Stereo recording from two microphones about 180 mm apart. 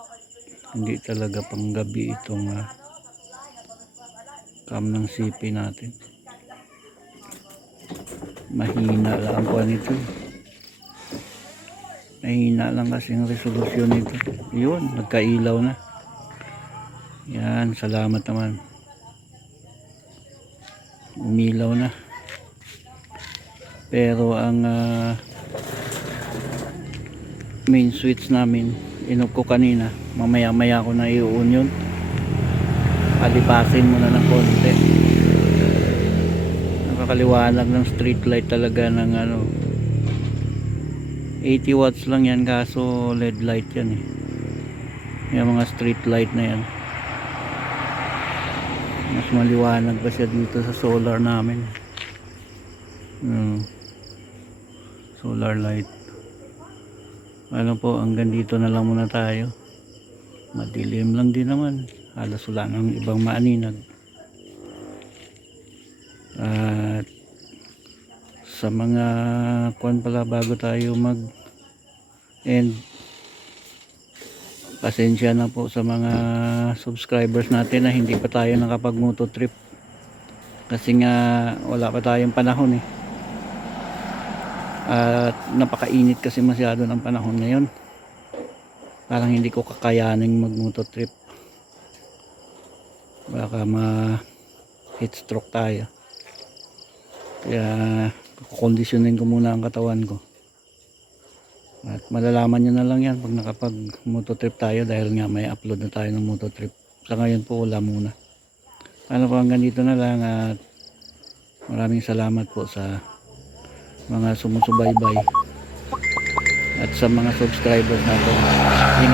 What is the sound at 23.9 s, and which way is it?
Speech, 5° right (ahead or behind).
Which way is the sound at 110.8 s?
45° left (ahead or behind).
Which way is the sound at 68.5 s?
5° right (ahead or behind).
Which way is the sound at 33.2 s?
10° right (ahead or behind).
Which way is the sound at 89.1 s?
Centre (ahead or behind).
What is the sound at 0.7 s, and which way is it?
Speech, 5° right (ahead or behind).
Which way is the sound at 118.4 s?
20° left (ahead or behind).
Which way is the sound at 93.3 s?
Centre (ahead or behind).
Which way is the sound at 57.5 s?
10° right (ahead or behind).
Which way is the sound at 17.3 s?
5° right (ahead or behind).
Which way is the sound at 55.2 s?
10° right (ahead or behind).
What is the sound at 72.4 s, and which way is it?
Cricket, 5° right (ahead or behind).